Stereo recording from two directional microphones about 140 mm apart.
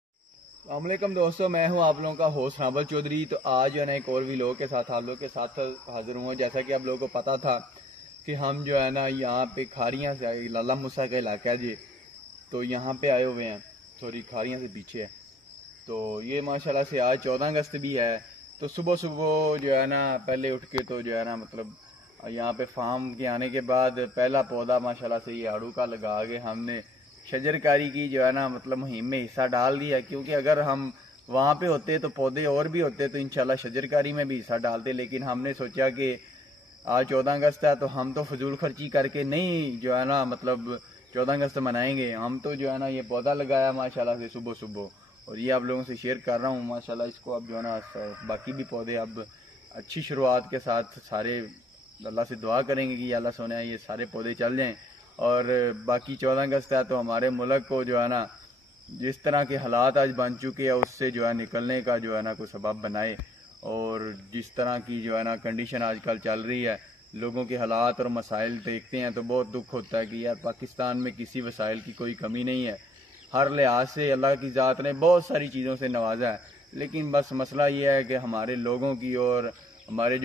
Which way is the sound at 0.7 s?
75° right (ahead or behind).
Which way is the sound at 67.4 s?
25° right (ahead or behind).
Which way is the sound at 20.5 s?
25° right (ahead or behind).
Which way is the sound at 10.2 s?
50° right (ahead or behind).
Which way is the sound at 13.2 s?
35° right (ahead or behind).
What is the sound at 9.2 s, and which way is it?
Speech, 40° right (ahead or behind).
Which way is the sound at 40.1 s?
25° right (ahead or behind).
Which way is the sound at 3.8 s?
60° right (ahead or behind).